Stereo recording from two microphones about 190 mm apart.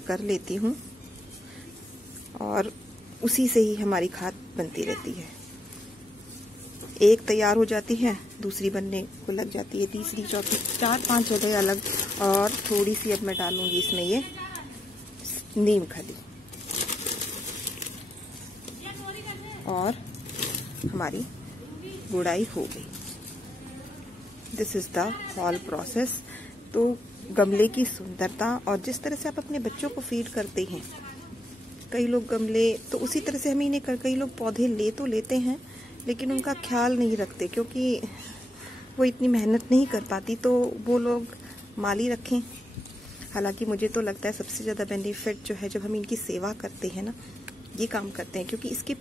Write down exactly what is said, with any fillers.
कर लेती हूँ और उसी से ही हमारी खाद बनती रहती है। एक तैयार हो जाती है, दूसरी बनने को लग जाती है, तीसरी चौथी, चार पांच जगह अलग। और थोड़ी सी अब मैं डालूंगी इसमें ये नीम खली और हमारी गुड़ाई हो गई। This is the whole process. तो गमले की सुंदरता और जिस तरह से आप अपने बच्चों को फीड करते हैं, कई लोग गमले तो उसी तरह से हम ही नहीं कर, कई लोग पौधे ले तो लेते हैं लेकिन उनका ख्याल नहीं रखते क्योंकि वो इतनी मेहनत नहीं कर पाती, तो वो लोग माली रखें। हालांकि मुझे तो लगता है सबसे ज़्यादा बेनिफिट जो है जब हम इनकी सेवा करते हैं ना, ये काम करते हैं, क्योंकि इसके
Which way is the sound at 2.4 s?
Centre (ahead or behind).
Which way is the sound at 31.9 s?
Centre (ahead or behind).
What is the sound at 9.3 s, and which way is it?
Speech, 20° left (ahead or behind).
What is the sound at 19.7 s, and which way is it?
Speech, 30° left (ahead or behind).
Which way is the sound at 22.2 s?
Centre (ahead or behind).